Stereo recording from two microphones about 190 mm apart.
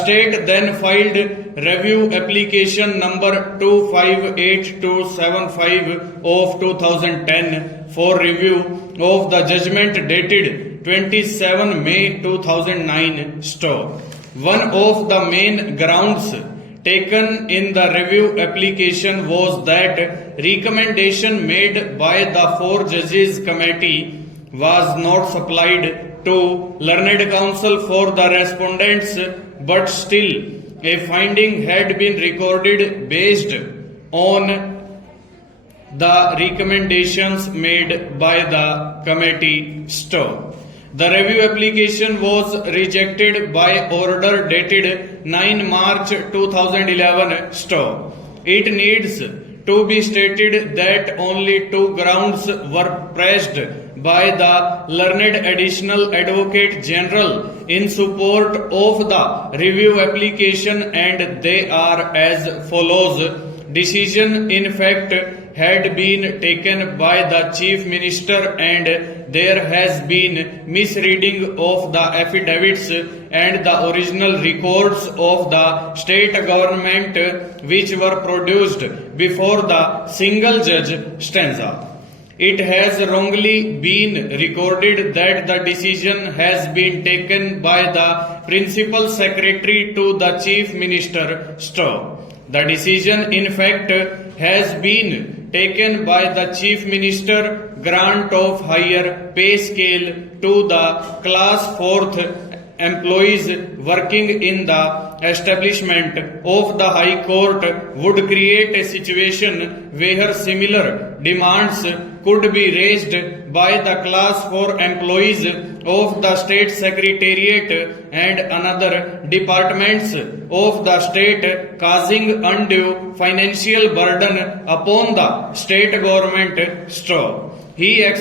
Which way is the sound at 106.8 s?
45° left (ahead or behind).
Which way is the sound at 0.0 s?
40° left (ahead or behind).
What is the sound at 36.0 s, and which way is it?
A man's voice, 40° left (ahead or behind).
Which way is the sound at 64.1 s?
45° left (ahead or behind).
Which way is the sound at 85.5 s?
45° left (ahead or behind).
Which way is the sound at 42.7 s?
45° left (ahead or behind).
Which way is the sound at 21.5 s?
40° left (ahead or behind).